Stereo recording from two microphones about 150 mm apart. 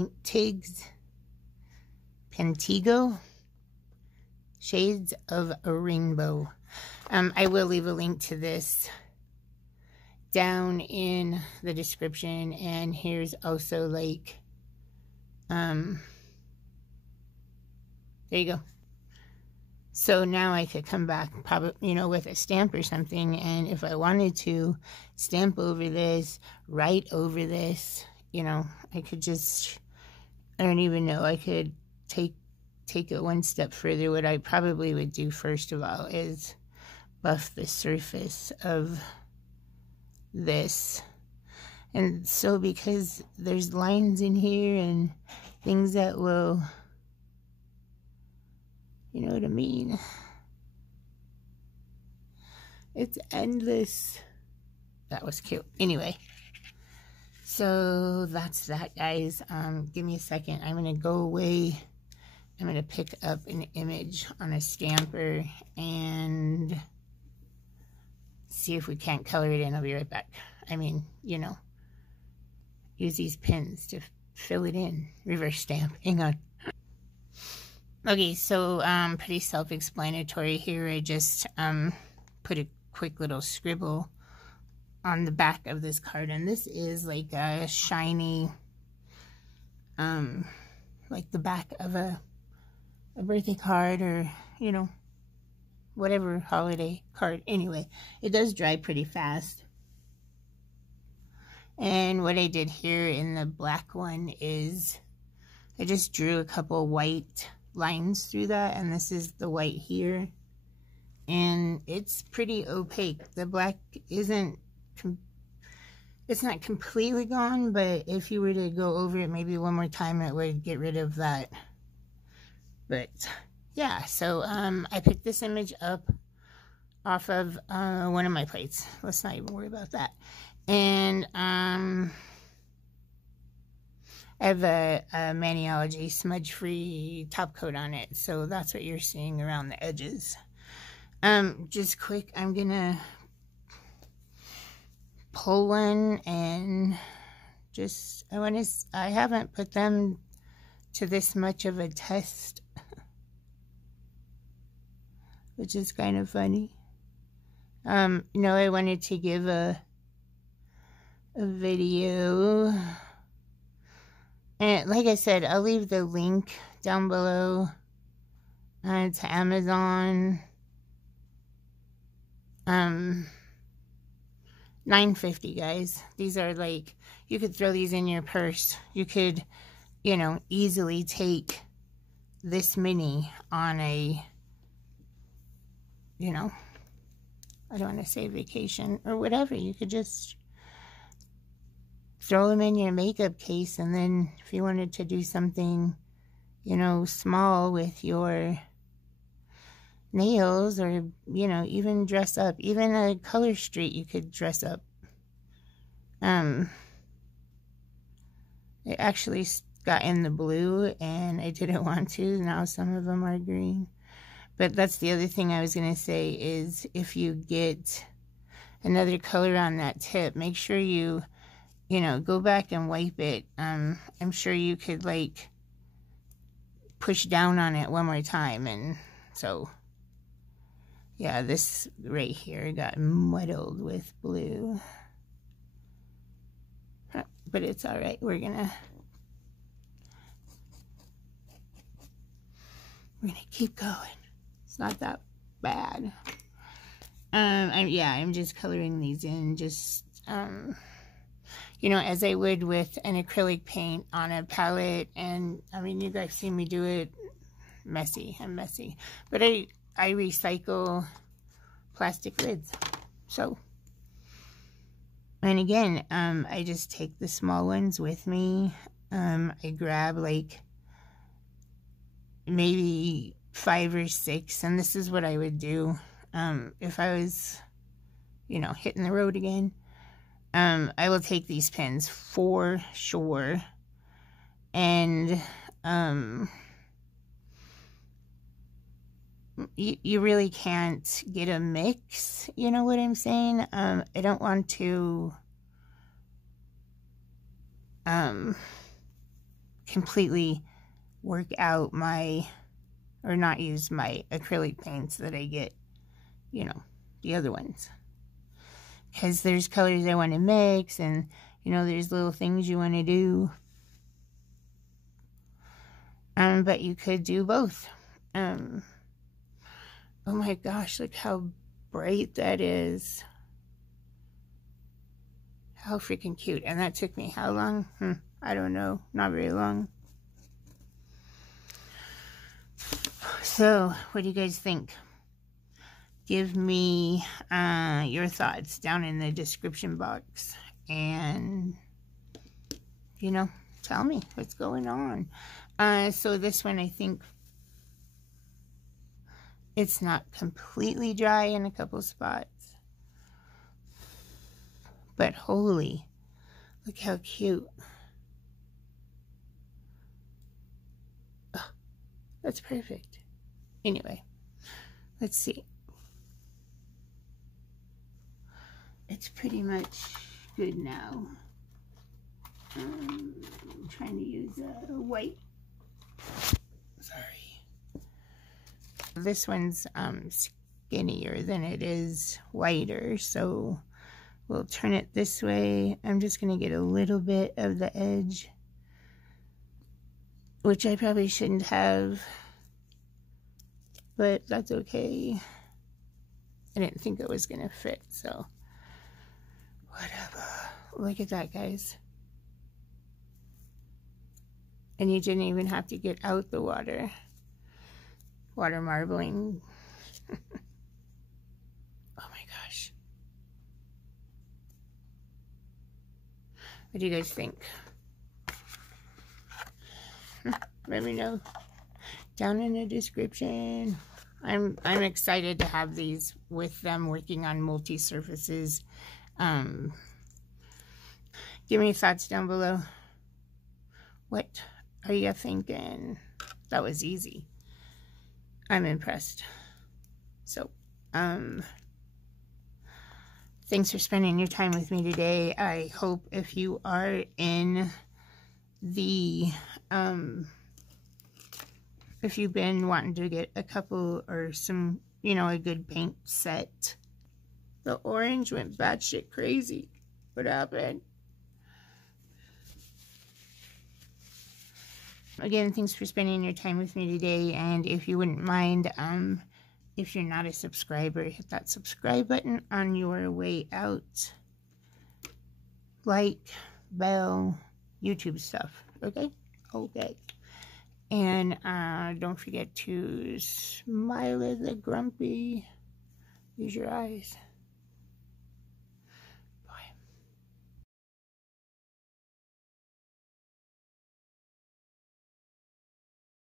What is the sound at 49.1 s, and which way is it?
Speech, 25° left (ahead or behind).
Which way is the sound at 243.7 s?
15° left (ahead or behind).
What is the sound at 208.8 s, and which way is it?
Speech, 5° left (ahead or behind).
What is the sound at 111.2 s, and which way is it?
Speech, 15° right (ahead or behind).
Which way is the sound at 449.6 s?
30° left (ahead or behind).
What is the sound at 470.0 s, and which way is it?
A woman's voice, 60° left (ahead or behind).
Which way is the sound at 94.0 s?
20° left (ahead or behind).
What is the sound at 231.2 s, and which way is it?
Speech, 10° left (ahead or behind).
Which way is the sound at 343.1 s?
10° left (ahead or behind).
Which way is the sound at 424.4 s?
5° right (ahead or behind).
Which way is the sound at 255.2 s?
5° right (ahead or behind).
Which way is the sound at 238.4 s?
20° left (ahead or behind).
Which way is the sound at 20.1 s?
10° left (ahead or behind).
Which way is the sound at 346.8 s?
60° left (ahead or behind).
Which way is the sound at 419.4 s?
5° right (ahead or behind).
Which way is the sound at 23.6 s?
35° left (ahead or behind).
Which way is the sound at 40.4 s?
25° left (ahead or behind).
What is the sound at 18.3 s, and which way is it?
Speech, 10° left (ahead or behind).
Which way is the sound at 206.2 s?
10° left (ahead or behind).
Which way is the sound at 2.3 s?
Centre (ahead or behind).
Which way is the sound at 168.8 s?
5° right (ahead or behind).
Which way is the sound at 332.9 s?
5° left (ahead or behind).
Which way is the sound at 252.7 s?
20° left (ahead or behind).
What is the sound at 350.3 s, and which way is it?
A woman's voice, 20° left (ahead or behind).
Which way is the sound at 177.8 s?
Centre (ahead or behind).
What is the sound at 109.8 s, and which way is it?
Speech, 35° right (ahead or behind).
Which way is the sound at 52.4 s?
20° left (ahead or behind).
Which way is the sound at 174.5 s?
10° left (ahead or behind).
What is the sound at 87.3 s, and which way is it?
Speech, 15° right (ahead or behind).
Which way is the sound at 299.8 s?
10° left (ahead or behind).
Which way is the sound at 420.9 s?
10° left (ahead or behind).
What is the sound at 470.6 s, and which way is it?
Speech, 30° left (ahead or behind).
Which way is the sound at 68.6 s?
15° left (ahead or behind).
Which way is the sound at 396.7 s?
15° left (ahead or behind).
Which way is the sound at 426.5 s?
30° left (ahead or behind).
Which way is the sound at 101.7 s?
5° right (ahead or behind).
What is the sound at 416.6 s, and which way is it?
Speech, 5° left (ahead or behind).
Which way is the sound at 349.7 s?
40° left (ahead or behind).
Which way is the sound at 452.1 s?
10° left (ahead or behind).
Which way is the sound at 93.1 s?
45° right (ahead or behind).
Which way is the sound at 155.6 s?
10° left (ahead or behind).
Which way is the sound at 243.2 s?
15° left (ahead or behind).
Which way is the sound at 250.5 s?
Centre (ahead or behind).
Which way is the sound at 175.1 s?
15° left (ahead or behind).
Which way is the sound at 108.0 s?
25° right (ahead or behind).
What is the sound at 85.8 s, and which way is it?
Speech, 35° right (ahead or behind).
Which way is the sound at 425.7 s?
15° left (ahead or behind).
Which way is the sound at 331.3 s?
20° left (ahead or behind).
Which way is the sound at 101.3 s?
25° right (ahead or behind).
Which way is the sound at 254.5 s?
10° left (ahead or behind).